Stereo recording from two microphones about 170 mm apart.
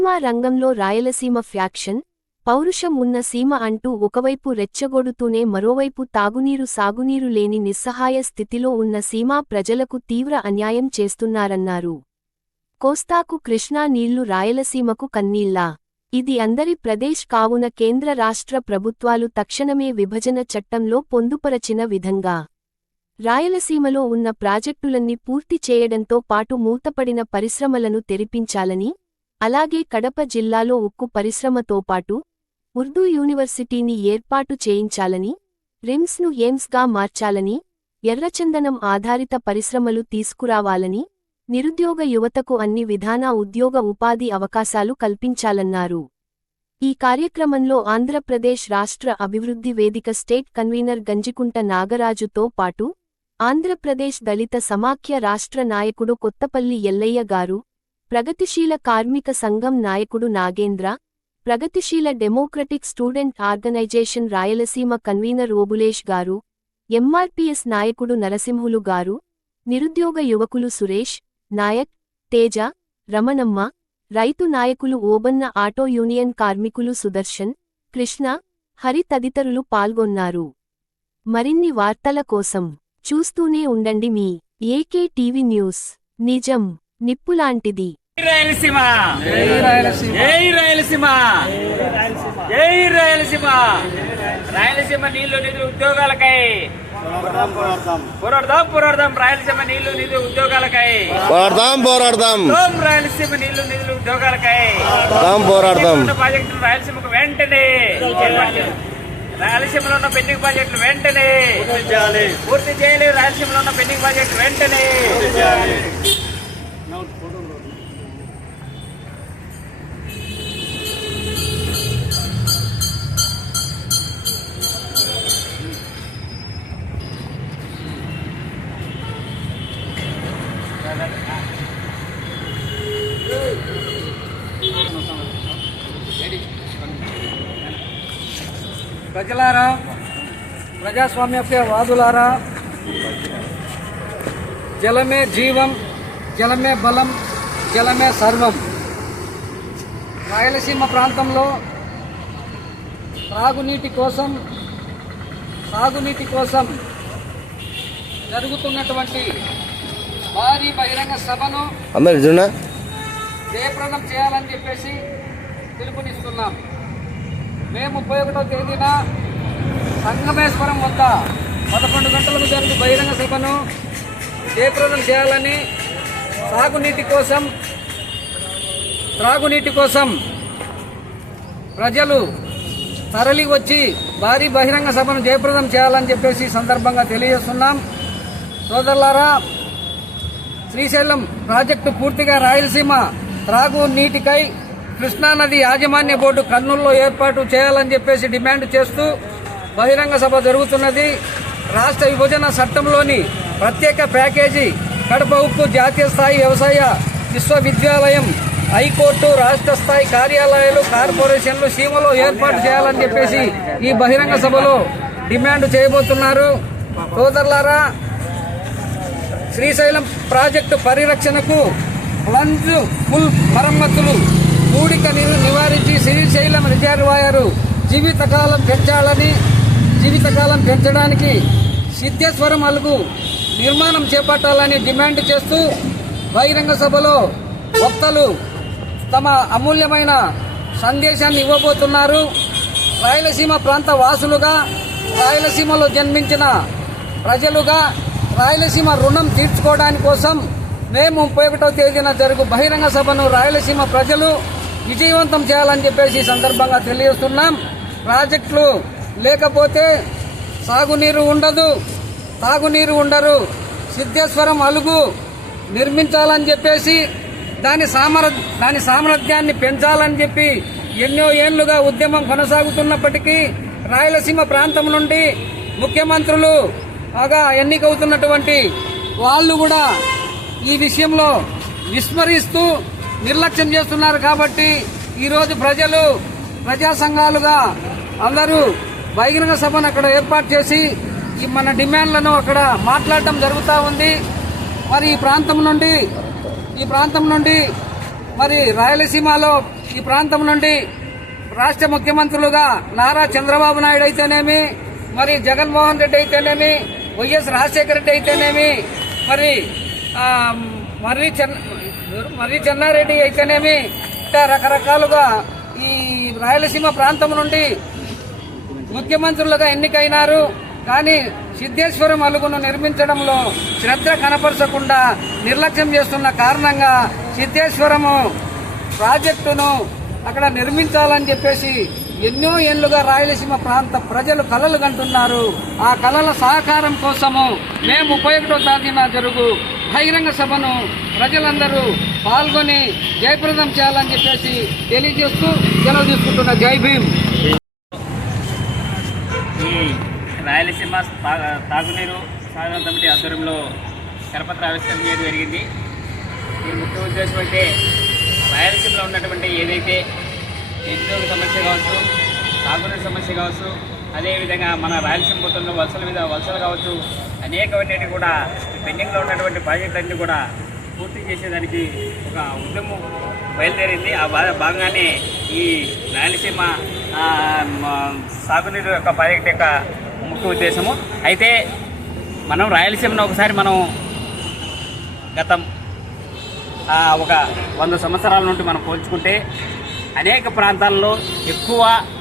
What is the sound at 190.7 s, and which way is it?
Speech, 15° left (ahead or behind).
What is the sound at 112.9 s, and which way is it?
Speech, 15° right (ahead or behind).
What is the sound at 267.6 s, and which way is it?
A man's voice, 20° left (ahead or behind).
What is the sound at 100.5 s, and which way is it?
Speech, 10° right (ahead or behind).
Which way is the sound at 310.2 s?
10° left (ahead or behind).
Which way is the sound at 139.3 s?
10° left (ahead or behind).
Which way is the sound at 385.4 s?
Centre (ahead or behind).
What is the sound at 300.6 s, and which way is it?
A man's voice, centre (ahead or behind).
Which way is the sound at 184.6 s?
15° left (ahead or behind).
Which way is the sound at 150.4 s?
15° left (ahead or behind).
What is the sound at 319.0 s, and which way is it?
A man's voice, 10° left (ahead or behind).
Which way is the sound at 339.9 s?
5° left (ahead or behind).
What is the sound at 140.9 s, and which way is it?
Speech, 15° left (ahead or behind).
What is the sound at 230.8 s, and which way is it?
A man's voice, 20° left (ahead or behind).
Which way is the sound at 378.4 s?
Centre (ahead or behind).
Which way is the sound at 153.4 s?
20° left (ahead or behind).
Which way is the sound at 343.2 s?
10° left (ahead or behind).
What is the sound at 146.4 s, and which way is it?
Speech, 20° left (ahead or behind).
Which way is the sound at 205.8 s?
15° left (ahead or behind).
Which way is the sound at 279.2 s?
25° left (ahead or behind).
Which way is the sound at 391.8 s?
5° left (ahead or behind).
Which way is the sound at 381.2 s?
5° right (ahead or behind).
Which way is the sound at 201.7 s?
15° left (ahead or behind).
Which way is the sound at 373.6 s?
Centre (ahead or behind).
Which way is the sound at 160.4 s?
10° left (ahead or behind).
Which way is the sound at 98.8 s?
10° right (ahead or behind).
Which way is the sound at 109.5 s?
10° right (ahead or behind).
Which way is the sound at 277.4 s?
15° left (ahead or behind).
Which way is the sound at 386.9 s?
15° left (ahead or behind).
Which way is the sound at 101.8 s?
Centre (ahead or behind).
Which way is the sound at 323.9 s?
10° left (ahead or behind).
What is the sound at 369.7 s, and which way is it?
Speech, centre (ahead or behind).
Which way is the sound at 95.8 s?
5° right (ahead or behind).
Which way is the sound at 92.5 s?
15° right (ahead or behind).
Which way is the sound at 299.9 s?
15° left (ahead or behind).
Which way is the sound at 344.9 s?
10° left (ahead or behind).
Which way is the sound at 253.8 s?
20° left (ahead or behind).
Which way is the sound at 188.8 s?
15° left (ahead or behind).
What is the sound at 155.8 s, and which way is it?
Speech, 15° left (ahead or behind).